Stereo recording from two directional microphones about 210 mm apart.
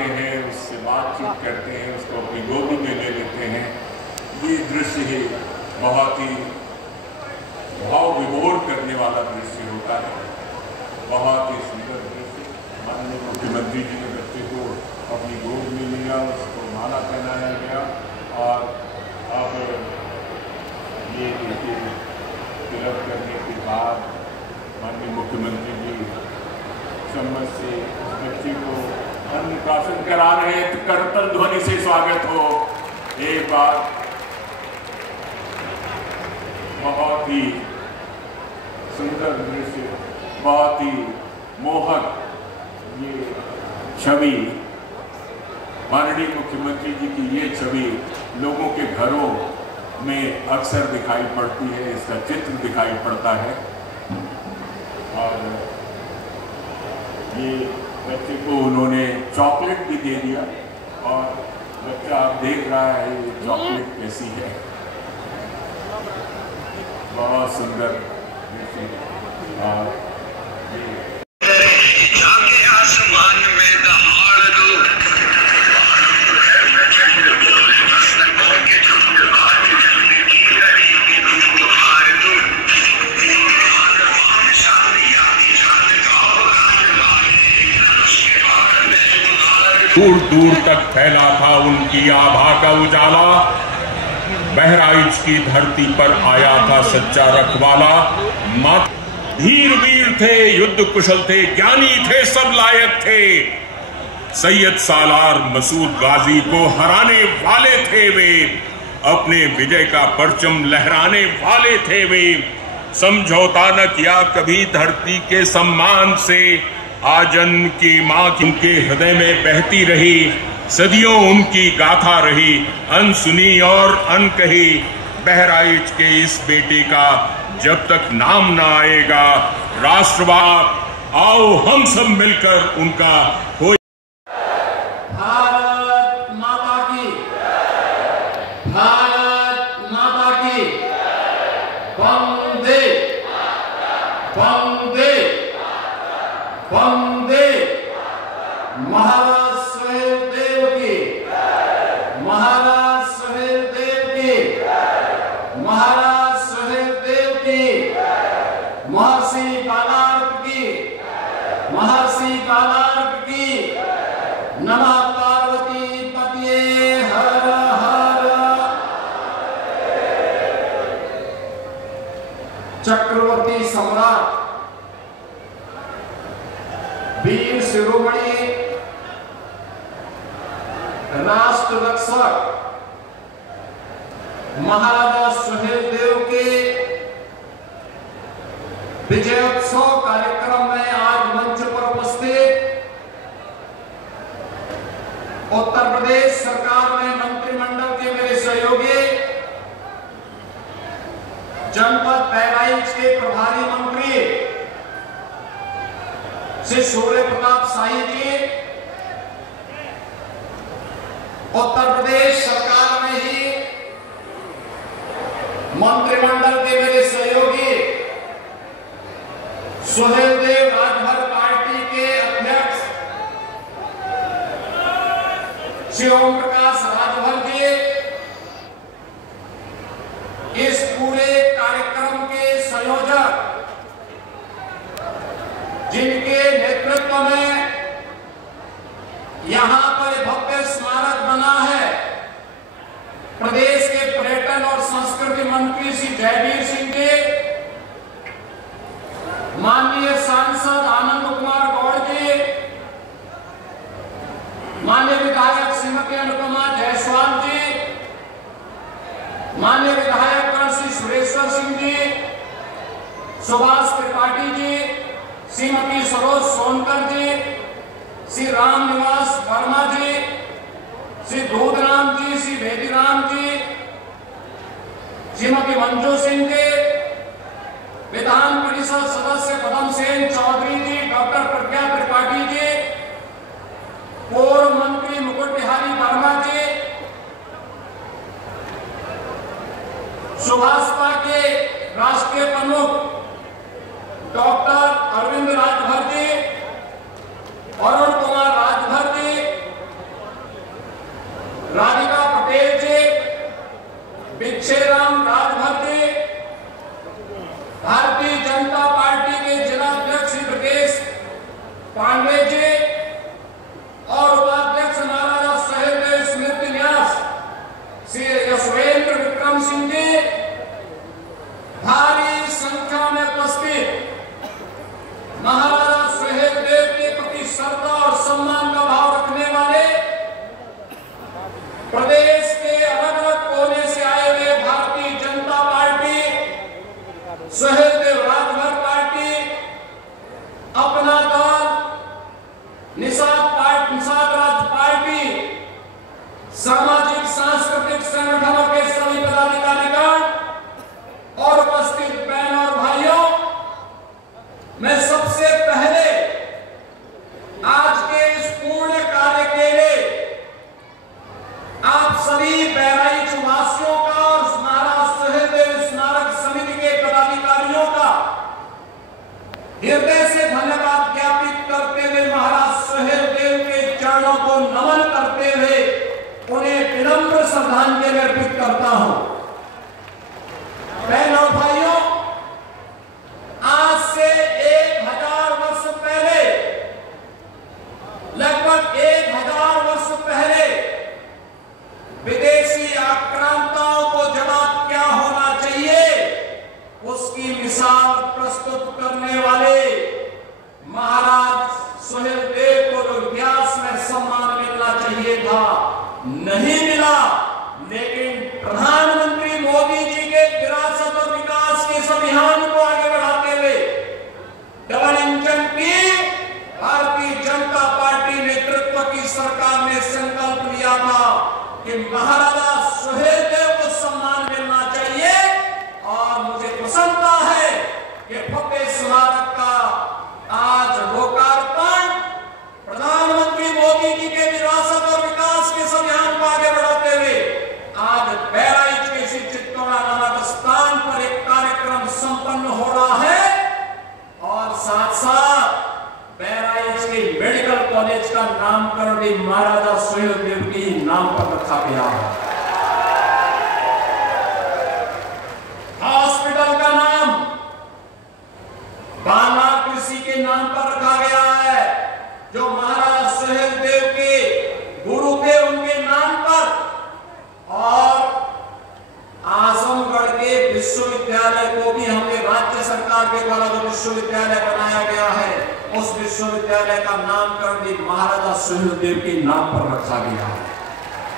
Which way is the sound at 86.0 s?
20° right (ahead or behind).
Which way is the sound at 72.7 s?
35° left (ahead or behind).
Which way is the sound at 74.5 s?
25° left (ahead or behind).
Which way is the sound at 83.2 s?
10° right (ahead or behind).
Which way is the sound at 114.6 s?
5° left (ahead or behind).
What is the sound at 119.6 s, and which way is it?
A man's voice, 5° left (ahead or behind).